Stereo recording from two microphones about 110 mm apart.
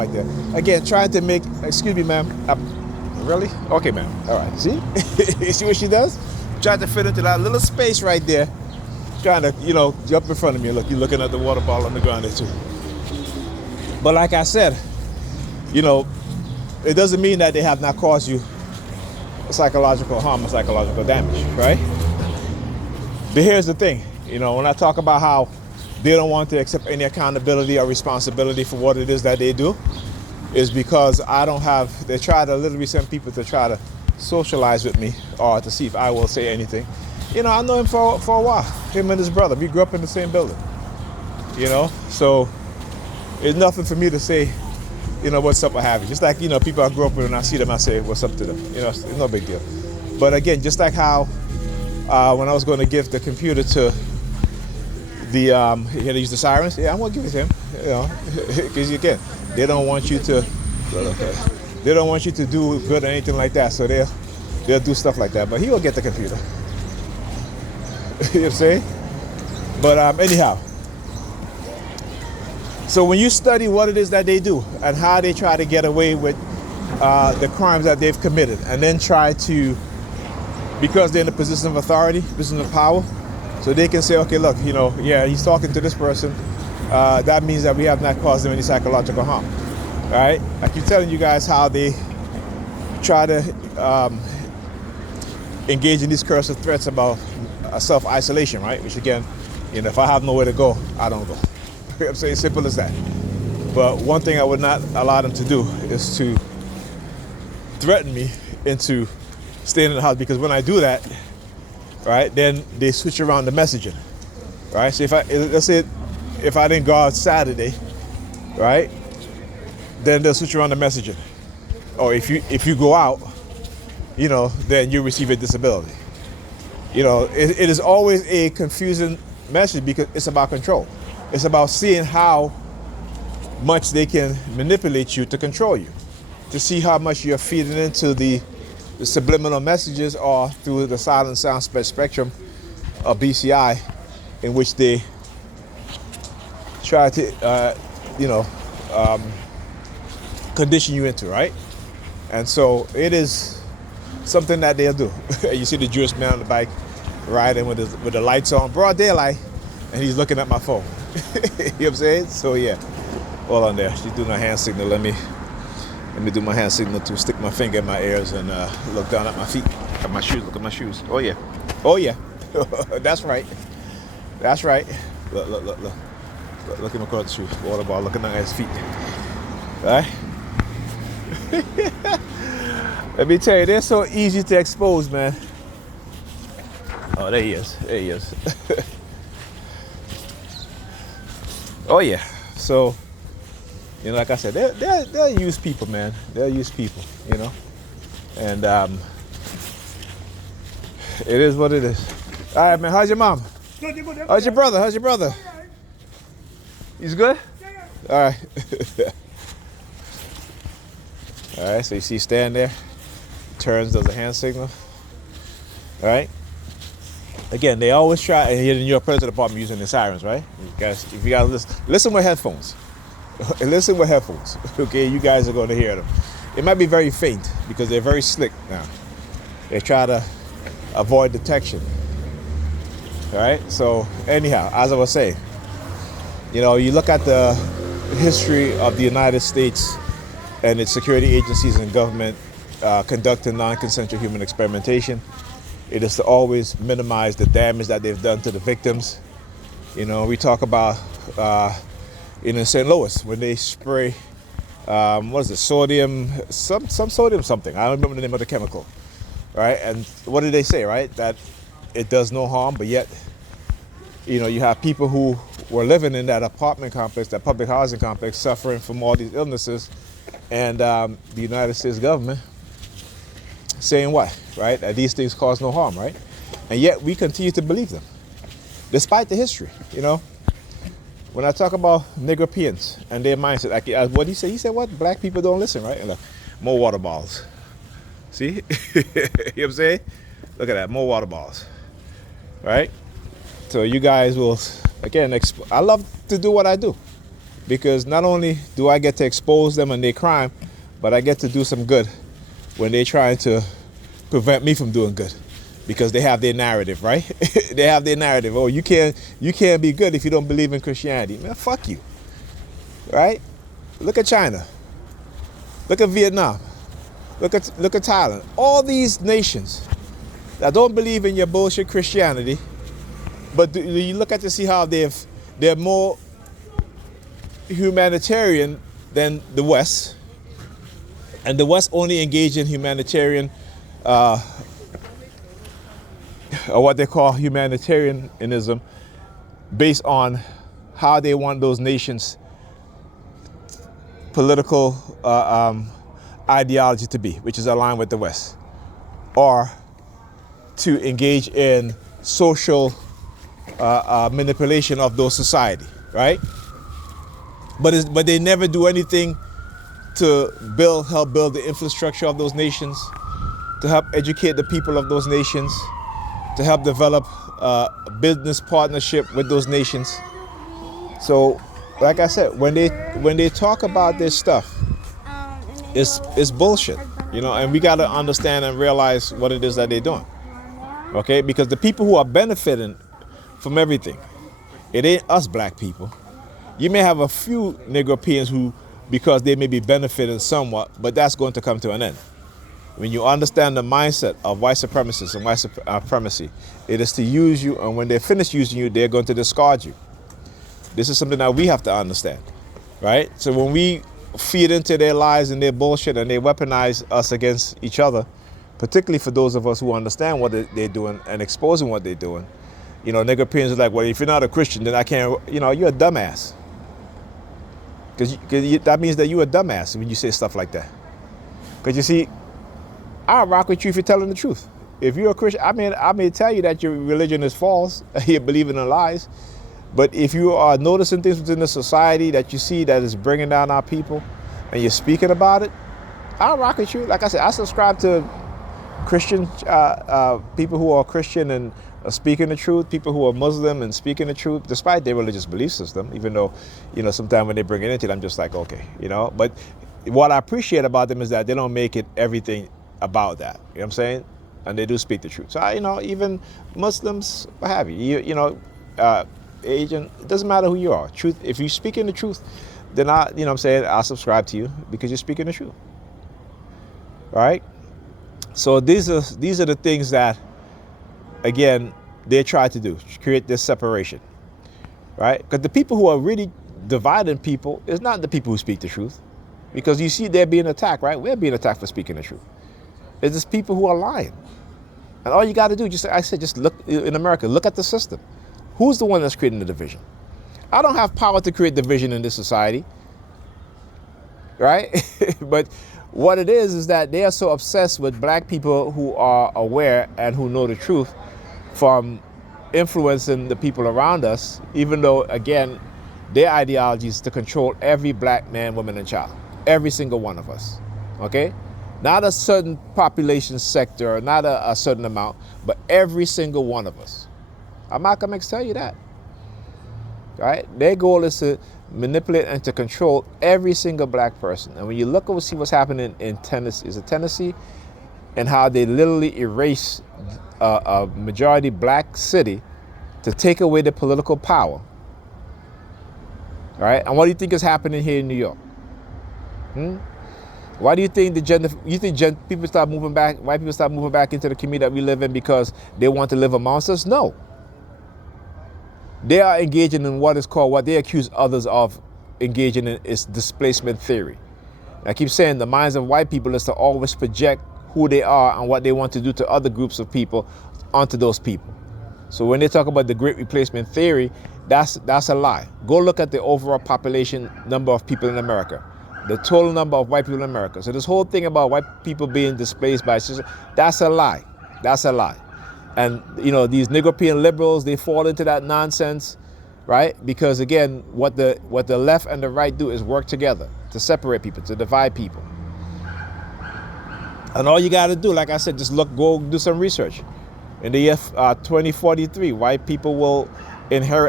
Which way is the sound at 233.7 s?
40° left (ahead or behind).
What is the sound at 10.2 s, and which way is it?
Speech, 75° left (ahead or behind).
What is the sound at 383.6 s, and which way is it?
Speech, 15° left (ahead or behind).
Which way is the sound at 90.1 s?
70° left (ahead or behind).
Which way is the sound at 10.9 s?
90° left.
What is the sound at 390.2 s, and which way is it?
Speech, 90° left.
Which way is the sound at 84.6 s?
55° left (ahead or behind).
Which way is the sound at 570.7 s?
10° left (ahead or behind).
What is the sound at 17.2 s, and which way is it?
Speech, 55° left (ahead or behind).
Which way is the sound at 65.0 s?
90° left.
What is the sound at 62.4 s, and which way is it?
Speech, 90° left.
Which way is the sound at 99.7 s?
70° left (ahead or behind).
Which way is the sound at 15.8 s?
45° left (ahead or behind).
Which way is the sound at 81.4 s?
35° left (ahead or behind).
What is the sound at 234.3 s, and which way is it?
Speech, 50° left (ahead or behind).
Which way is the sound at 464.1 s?
5° left (ahead or behind).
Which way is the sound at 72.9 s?
40° left (ahead or behind).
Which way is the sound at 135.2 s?
65° left (ahead or behind).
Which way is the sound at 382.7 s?
90° left.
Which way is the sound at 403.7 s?
5° left (ahead or behind).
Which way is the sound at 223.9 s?
75° left (ahead or behind).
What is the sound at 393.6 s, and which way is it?
Speech, 90° left.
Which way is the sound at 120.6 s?
65° left (ahead or behind).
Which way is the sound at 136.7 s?
90° left.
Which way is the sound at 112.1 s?
65° left (ahead or behind).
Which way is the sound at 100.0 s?
45° left (ahead or behind).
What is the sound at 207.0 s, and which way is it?
Speech, 30° left (ahead or behind).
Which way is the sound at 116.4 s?
65° left (ahead or behind).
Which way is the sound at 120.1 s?
40° left (ahead or behind).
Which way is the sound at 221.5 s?
25° left (ahead or behind).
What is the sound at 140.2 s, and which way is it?
Speech, 60° left (ahead or behind).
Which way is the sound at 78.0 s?
60° left (ahead or behind).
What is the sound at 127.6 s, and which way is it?
Speech, 50° left (ahead or behind).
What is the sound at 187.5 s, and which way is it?
Speech, 40° left (ahead or behind).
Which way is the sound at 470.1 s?
90° left.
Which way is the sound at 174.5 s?
45° left (ahead or behind).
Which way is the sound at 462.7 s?
90° left.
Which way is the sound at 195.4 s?
55° left (ahead or behind).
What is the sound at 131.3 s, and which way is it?
Speech, 55° left (ahead or behind).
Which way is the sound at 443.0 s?
80° left.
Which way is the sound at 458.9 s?
90° left.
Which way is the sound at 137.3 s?
80° left.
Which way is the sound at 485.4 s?
15° left (ahead or behind).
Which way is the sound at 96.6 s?
90° left.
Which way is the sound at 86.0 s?
90° left.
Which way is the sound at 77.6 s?
40° left (ahead or behind).